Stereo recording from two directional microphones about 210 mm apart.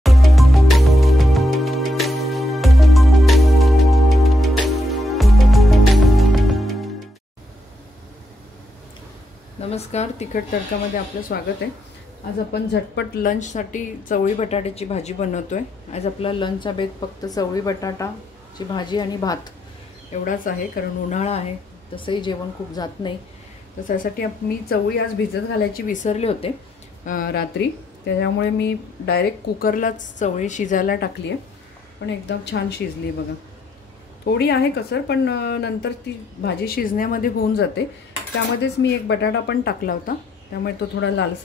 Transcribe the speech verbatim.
नमस्कार, तिखट तडकामध्ये आपलं स्वागत आहे। आज आपण झटपट लंचसाठी चवळी बटाट्याची भाजी बनवतोय। आज आपला लंचचा बेत फक्त चवळी बटाटाची भाजी आणि भात एवढाच आहे, कारण उन्हाळा आहे, तसंही जेवण खूप जात नाही। तर त्यासाठी मी चवळी आज भिजत घालायची विसरले होते रात्री, त्याच्यामुळे मी डायरेक्ट कुकरलाच चवळी शिजायला टाकली आहे, पण एकदम छान शिजली बघा। थोडी आहे कसर, पण नंतर ती भाजी शिजण्यामध्ये होऊन जाते। त्यामध्येच मी एक बटाटा पण टाकला होता, त्यामुळे तो थोडा लालसर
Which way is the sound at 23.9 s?
40° left (ahead or behind).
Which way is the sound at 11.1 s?
45° left (ahead or behind).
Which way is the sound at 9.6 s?
30° left (ahead or behind).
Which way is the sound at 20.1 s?
35° left (ahead or behind).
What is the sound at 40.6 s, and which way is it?
Speech, 55° left (ahead or behind).